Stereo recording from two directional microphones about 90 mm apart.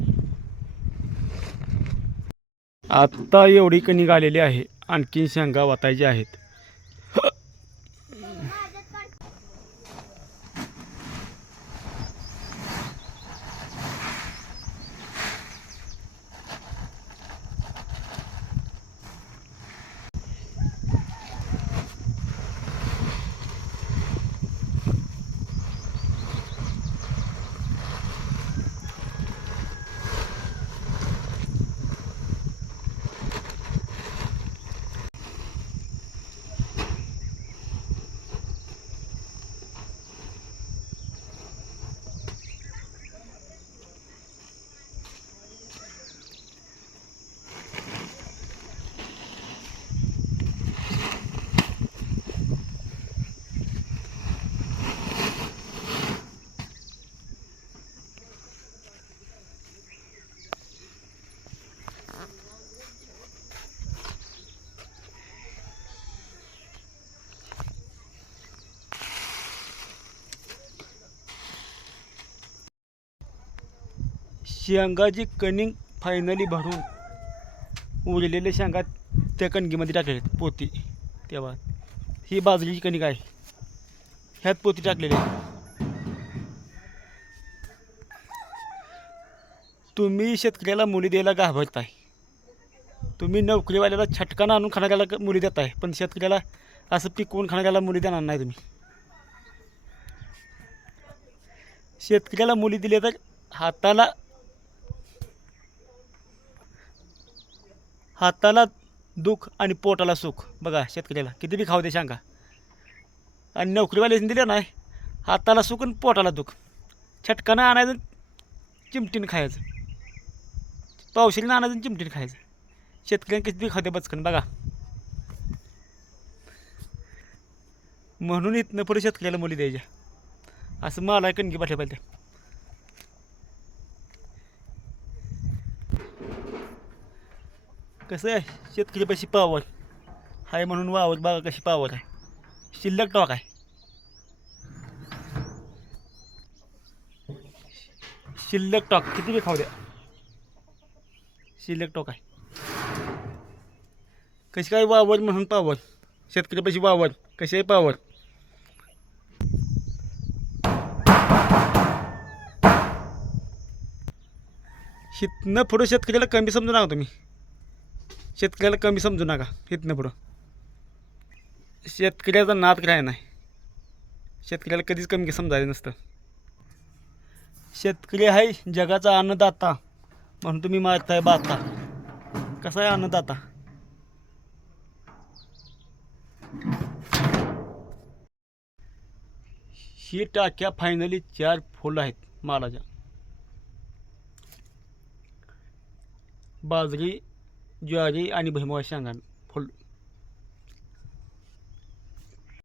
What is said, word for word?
आत्ता एवढी कणिक आलेली आहे, आणखीन शेंगा वाटायच्या आहेत. शेंगाची कणिक फायनली भरून उरलेले शेंगा त्या कणकीमध्ये टाकलेले आहेत पोती. तेव्हा ही बाजरीची कणिक आहे, ह्यात पोती टाकलेली आहे. तुम्ही शेतकऱ्याला मुली द्यायला घाबरताय, तुम्ही नोकरीवाल्याला छटकानं आणून खाणाऱ्याला मुली देताय, पण शेतकऱ्याला असं पिकवून खाणाऱ्याला मुली देणार नाही तुम्ही. शेतकऱ्याला मुली दिले तर हाताला हाताला दुःख आणि पोटाला सुख. बघा शेतकऱ्याला किती बी खाऊ दे शेंगा, आणि नोकरीवाल्याने दिले नाही, हाताला सुख आणि पोटाला दुःख. छटकानं आणायचं, चिमटीनं खायचं, पावशेरीनं आणायचं, चिमटीनं खायचं. शेतकऱ्यांना किती बी खाऊ दे बचकन. बघा म्हणून इथनं पुढे शेतकऱ्याला मुली द्यायच्या, असं मला कणकी पाठवलं पाहिजे. कसं आहे, शेतकरी पैसे पावर आहे म्हणून वावर बघा कशी पावर आहे, शिल्लक टॉक आहे. शिल्लक टॉक किती बी खाऊ द्या, शिल्लक टॉक आहे. कशी काय वावर म्हणून पावर, शेतकरी पैसे वावर कशी आहे पावर. हितनं पुढं शेतकऱ्याला कमी समजू नका तुम्ही, शेतकऱ्याला कमी समजू नका. हितनं पुढं शेतकऱ्याचा नाद काय नाही, शेतकऱ्याला कधीच कमी समजायचं नसतं. शेतकरी आहे जगाचा अन्नदाता म्हणून तुम्ही मारताय बाता. कसा आहे अन्नदाता. ही टाक्या फायनली चार फुल आहेत मालाच्या. बाजरी, ज्वारी आणि भुईमुगाच्या शेंगा फुल.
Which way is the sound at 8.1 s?
25° right (ahead or behind).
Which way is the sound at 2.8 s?
55° right (ahead or behind).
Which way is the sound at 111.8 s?
10° left (ahead or behind).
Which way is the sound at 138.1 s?
5° right (ahead or behind).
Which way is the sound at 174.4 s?
5° left (ahead or behind).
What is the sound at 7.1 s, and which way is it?
Hiccup, 35° right (ahead or behind).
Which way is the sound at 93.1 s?
5° right (ahead or behind).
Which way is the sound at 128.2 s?
5° left (ahead or behind).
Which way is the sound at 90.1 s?
Centre (ahead or behind).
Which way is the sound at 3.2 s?
30° right (ahead or behind).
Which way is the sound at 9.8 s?
Centre (ahead or behind).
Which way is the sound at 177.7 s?
Centre (ahead or behind).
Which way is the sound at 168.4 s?
Centre (ahead or behind).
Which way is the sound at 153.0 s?
5° right (ahead or behind).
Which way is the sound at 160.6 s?
15° right (ahead or behind).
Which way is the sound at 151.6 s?
10° left (ahead or behind).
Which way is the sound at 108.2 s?
10° right (ahead or behind).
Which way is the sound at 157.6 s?
15° left (ahead or behind).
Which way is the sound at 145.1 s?
15° right (ahead or behind).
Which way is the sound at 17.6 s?
45° left (ahead or behind).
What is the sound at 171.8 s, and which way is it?
A man's voice, 10° left (ahead or behind).